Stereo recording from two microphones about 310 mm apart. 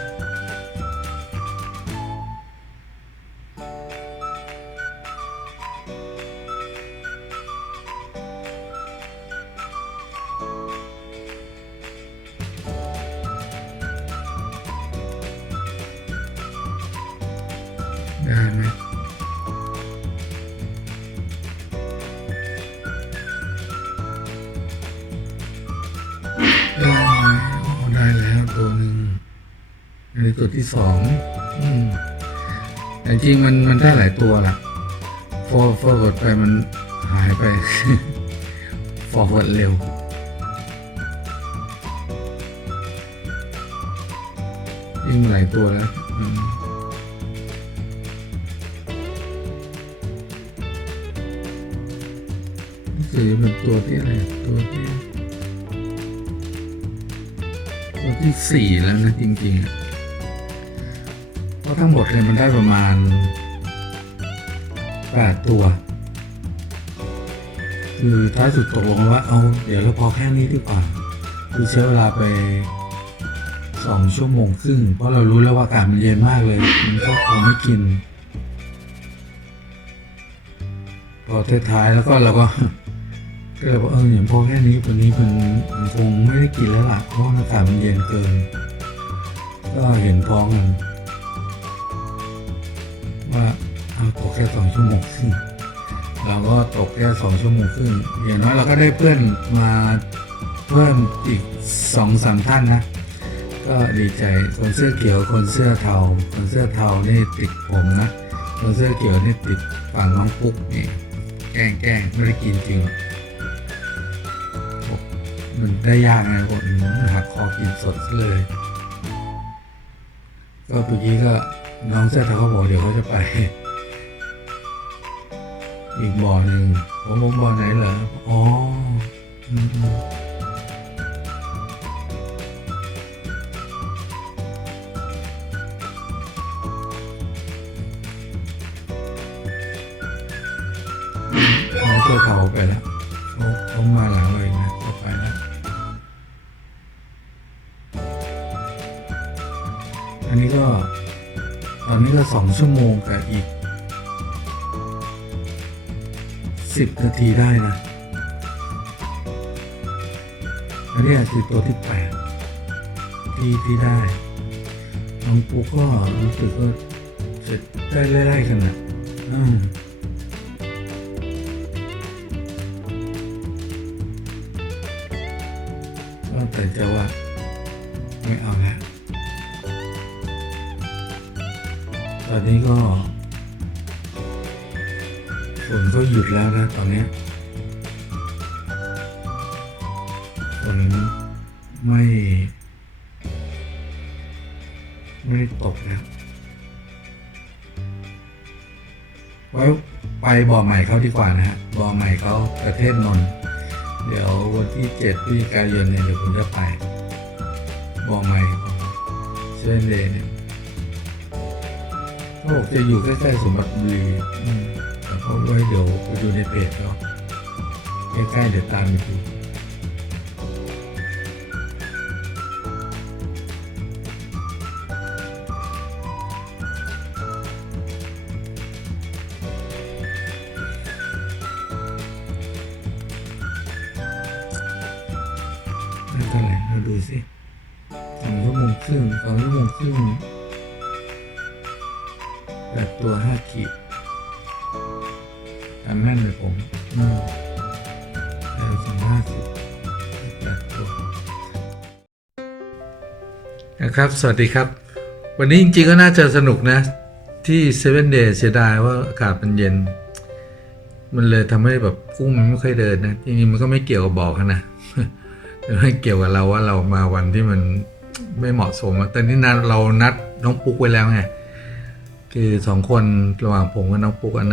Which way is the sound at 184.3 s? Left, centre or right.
Centre.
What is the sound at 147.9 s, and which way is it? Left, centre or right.
Music, centre.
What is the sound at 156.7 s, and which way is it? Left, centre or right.
Speech, left.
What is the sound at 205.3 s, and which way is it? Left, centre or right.
Speech, left.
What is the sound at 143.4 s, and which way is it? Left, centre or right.
Music, centre.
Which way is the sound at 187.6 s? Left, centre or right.
Centre.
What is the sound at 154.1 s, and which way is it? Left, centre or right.
Music, centre.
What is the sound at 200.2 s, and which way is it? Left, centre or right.
Speech, left.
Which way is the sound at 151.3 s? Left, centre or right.
Centre.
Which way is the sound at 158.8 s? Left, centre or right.
Centre.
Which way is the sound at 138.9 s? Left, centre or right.
Centre.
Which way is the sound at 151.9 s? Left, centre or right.
Left.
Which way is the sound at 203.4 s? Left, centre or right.
Centre.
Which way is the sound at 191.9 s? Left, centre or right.
Left.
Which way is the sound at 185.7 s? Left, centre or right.
Left.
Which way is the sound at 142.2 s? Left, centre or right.
Left.